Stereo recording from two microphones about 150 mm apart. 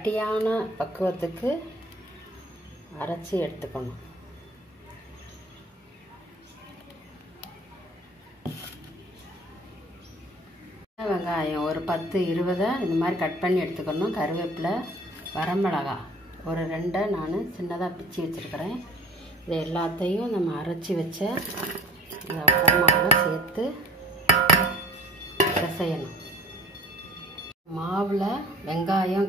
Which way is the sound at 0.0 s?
10° left (ahead or behind).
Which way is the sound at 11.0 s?
Centre (ahead or behind).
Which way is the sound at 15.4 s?
5° right (ahead or behind).